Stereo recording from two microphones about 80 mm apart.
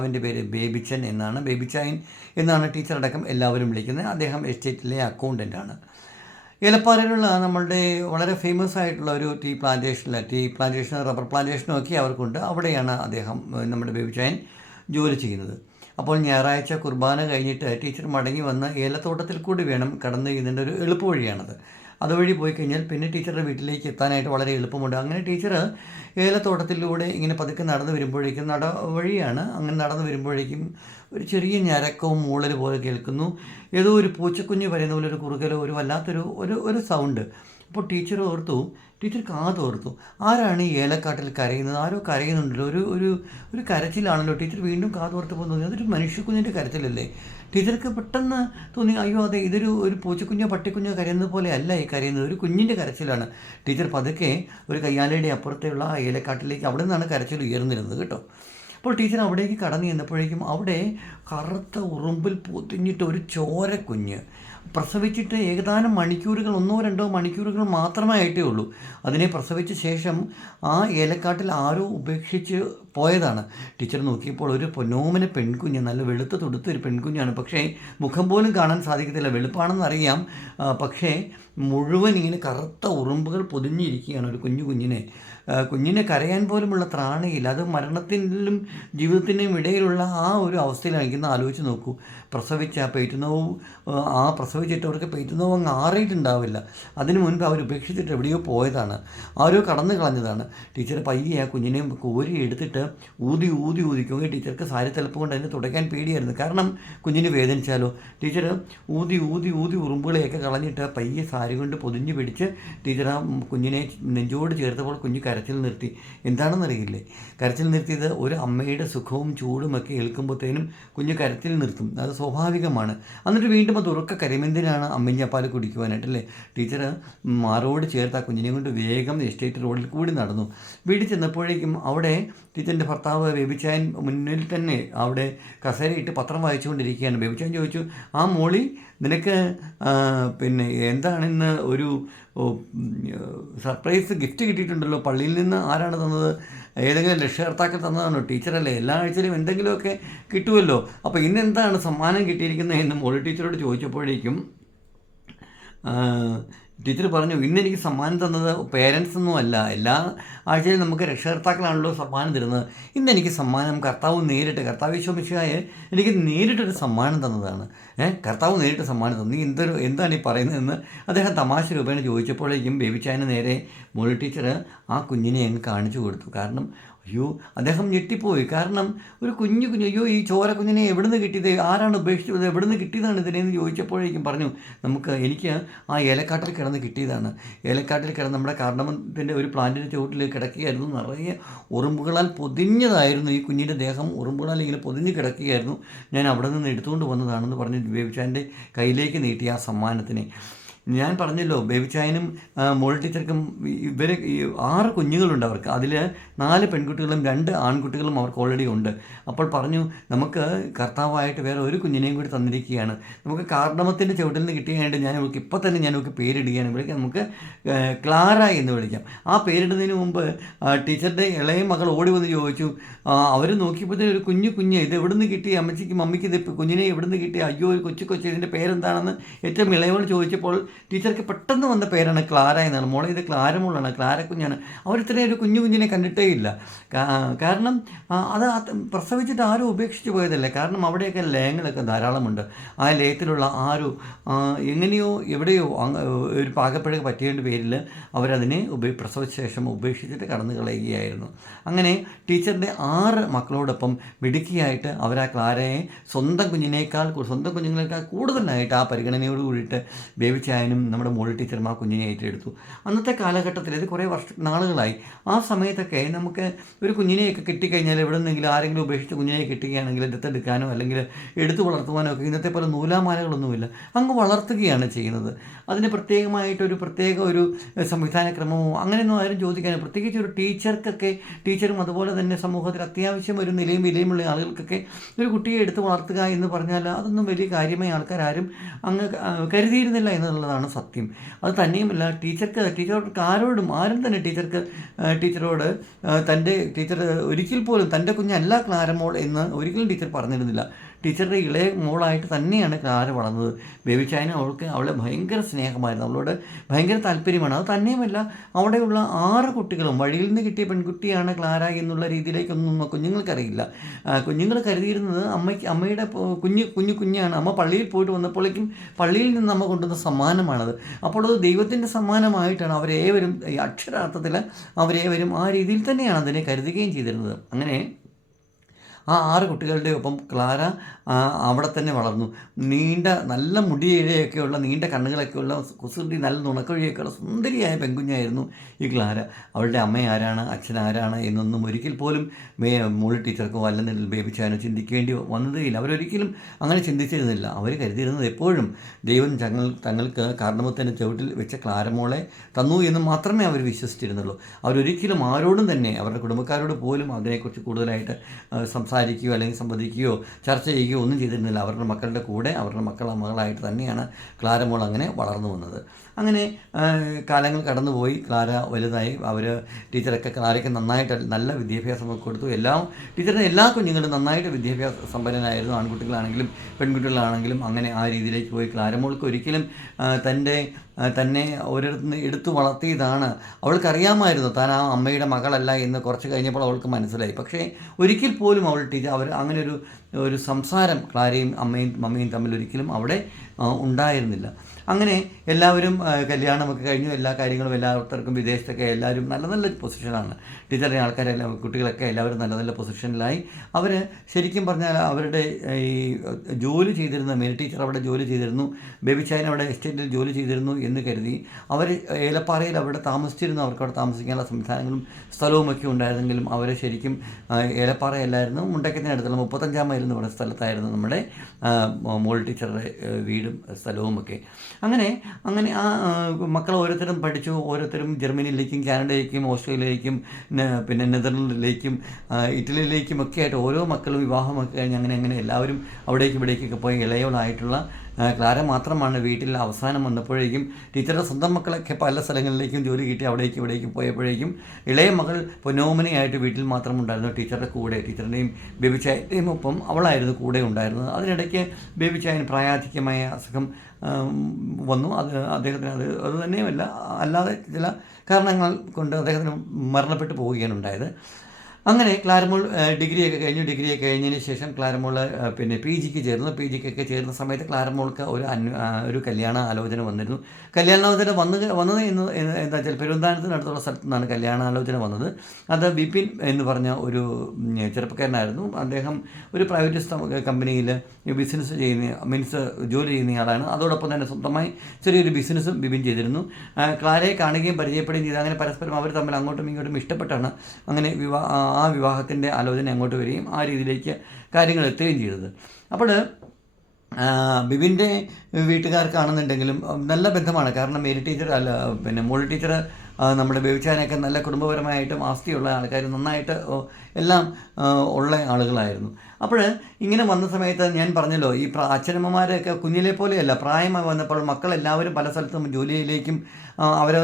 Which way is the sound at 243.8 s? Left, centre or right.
Centre.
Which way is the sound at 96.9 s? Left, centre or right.
Left.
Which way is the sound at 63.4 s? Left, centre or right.
Left.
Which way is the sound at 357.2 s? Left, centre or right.
Left.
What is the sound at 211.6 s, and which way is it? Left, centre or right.
Speech, left.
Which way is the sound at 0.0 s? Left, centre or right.
Left.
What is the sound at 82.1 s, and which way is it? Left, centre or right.
Speech, left.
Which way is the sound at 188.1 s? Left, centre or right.
Left.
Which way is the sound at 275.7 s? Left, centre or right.
Left.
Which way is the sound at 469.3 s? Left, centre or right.
Left.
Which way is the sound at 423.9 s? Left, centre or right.
Left.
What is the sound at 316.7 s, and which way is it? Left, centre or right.
Speech, left.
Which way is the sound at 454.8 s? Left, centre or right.
Left.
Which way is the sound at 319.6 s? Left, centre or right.
Left.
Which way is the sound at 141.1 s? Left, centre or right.
Left.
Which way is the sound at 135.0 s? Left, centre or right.
Left.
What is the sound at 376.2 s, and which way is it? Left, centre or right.
A man's voice, left.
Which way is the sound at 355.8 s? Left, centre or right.
Left.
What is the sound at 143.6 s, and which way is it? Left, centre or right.
Speech, left.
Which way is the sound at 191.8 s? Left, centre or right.
Left.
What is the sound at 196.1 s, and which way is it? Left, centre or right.
Speech, left.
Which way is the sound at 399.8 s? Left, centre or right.
Left.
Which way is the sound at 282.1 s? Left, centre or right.
Left.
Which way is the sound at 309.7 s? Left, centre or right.
Left.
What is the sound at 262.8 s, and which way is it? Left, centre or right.
Speech, centre.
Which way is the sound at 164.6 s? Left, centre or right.
Left.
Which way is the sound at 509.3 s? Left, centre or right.
Left.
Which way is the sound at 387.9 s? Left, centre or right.
Left.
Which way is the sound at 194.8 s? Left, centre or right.
Left.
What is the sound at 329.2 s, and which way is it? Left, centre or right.
Speech, left.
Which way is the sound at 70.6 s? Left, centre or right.
Left.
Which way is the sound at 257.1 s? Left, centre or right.
Centre.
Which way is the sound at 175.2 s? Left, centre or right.
Left.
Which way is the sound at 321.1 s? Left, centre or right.
Left.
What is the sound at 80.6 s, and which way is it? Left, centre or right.
Speech, left.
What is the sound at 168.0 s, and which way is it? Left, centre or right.
Speech, left.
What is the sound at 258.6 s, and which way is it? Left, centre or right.
Speech, left.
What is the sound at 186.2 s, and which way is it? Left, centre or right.
Speech, left.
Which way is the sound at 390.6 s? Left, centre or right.
Left.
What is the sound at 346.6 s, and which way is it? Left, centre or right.
Speech, left.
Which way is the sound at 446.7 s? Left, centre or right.
Left.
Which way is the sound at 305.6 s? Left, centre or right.
Left.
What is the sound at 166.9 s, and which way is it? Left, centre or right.
Speech, left.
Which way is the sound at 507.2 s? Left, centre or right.
Left.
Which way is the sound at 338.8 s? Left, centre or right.
Left.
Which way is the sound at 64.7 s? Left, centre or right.
Left.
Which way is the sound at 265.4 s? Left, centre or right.
Left.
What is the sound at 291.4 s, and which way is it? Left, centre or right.
Speech, left.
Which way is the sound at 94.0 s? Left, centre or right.
Left.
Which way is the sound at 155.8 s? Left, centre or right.
Left.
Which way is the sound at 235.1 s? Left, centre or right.
Left.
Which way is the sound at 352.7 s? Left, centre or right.
Left.